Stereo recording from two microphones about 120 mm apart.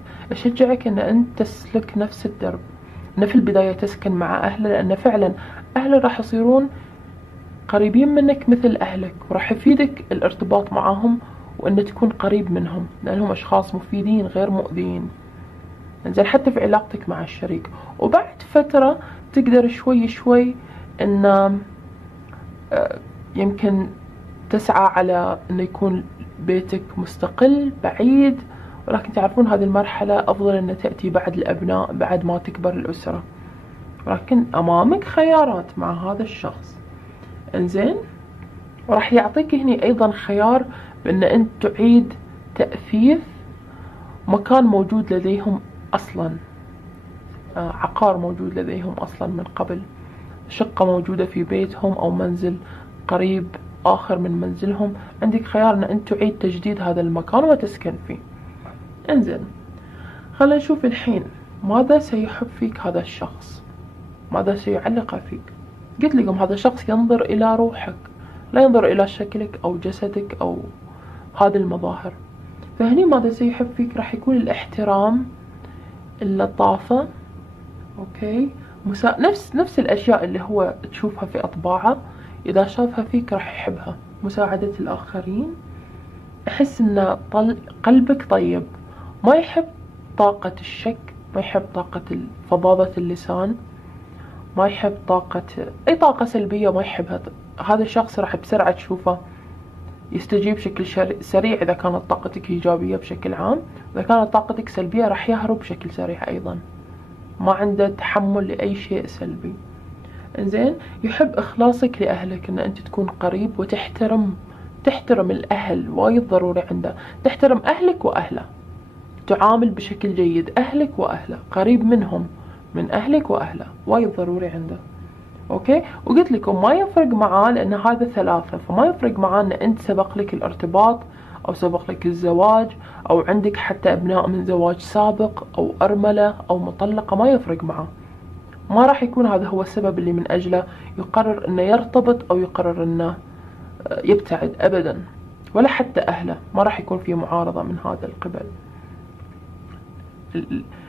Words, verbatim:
أشجعك أن أنت تسلك نفس الدرب، أن في البداية تسكن مع أهله، لأن فعلا أهله راح يصيرون قريبين منك مثل أهلك، وراح يفيدك الارتباط معهم وأن تكون قريب منهم، لأنهم أشخاص مفيدين غير مؤذيين. إنزين حتى في علاقتك مع الشريك، وبعد فترة تقدر شوي شوي أن يمكن تسعى على أنه يكون بيتك مستقل بعيد، ولكن تعرفون هذه المرحلة أفضل أن تأتي بعد الأبناء، بعد ما تكبر الأسرة، ولكن أمامك خيارات مع هذا الشخص. إنزين وراح يعطيك هنا أيضا خيار بأن أنت تعيد تأثيث مكان موجود لديهم أصلا، عقار موجود لديهم أصلا من قبل، شقة موجودة في بيتهم أو منزل قريب آخر من منزلهم، عندك خيار أن أنت تعيد تجديد هذا المكان وتسكن فيه. انزين خلينا نشوف الحين ماذا سيحب فيك هذا الشخص، ماذا سيعلق فيك. قلت لكم هذا الشخص ينظر إلى روحك، لا ينظر إلى شكلك أو جسدك أو هذه المظاهر. فهني ماذا سيحب فيك راح يكون الاحترام، اللطافة، أوكي، مسا... نفس نفس الأشياء اللي هو تشوفها في أطباعه، إذا شافها فيك راح يحبها. مساعدة الآخرين، أحس إن طل... قلبك طيب، ما يحب طاقة الشك، ما يحب طاقة فظاظة اللسان، ما يحب طاقة أي طاقة سلبية، ما يحبها. هذا الشخص راح بسرعة تشوفه يستجيب بشكل سريع إذا كانت طاقتك إيجابية بشكل عام، إذا كانت طاقتك سلبية راح يهرب بشكل سريع أيضا، ما عنده تحمل لأي شيء سلبي. إنزين يحب إخلاصك لأهلك، إن أنت تكون قريب وتحترم تحترم الأهل، وايد ضروري عنده تحترم أهلك وأهله، تعامل بشكل جيد أهلك وأهله، قريب منهم من أهلك وأهله، وايد ضروري عنده. أوكي، وقلت لكم ما يفرق معاه لأن هذا ثلاثة، فما يفرق معاه أن أنت سبق لك الارتباط أو سبق لك الزواج أو عندك حتى أبناء من زواج سابق أو أرملة أو مطلقة، ما يفرق معاه. ما راح يكون هذا هو السبب اللي من أجله يقرر أنه يرتبط أو يقرر أنه يبتعد أبدا، ولا حتى أهله، ما راح يكون في معارضة من هذا القبل.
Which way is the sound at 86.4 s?
10° right (ahead or behind).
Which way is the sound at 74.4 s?
Centre (ahead or behind).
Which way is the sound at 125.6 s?
Centre (ahead or behind).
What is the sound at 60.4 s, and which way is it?
Speech, 10° right (ahead or behind).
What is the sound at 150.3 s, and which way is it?
Speech, 5° left (ahead or behind).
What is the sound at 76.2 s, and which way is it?
Speech, centre (ahead or behind).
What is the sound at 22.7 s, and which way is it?
Speech, 5° left (ahead or behind).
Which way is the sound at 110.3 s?
15° right (ahead or behind).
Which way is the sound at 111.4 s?
Centre (ahead or behind).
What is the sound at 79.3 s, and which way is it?
Speech, 5° left (ahead or behind).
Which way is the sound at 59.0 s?
10° right (ahead or behind).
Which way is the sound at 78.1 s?
10° right (ahead or behind).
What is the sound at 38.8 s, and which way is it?
Speech, 10° left (ahead or behind).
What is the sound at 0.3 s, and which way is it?
Speech, 10° left (ahead or behind).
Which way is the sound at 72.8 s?
15° right (ahead or behind).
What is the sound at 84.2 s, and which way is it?
A woman's voice, 15° right (ahead or behind).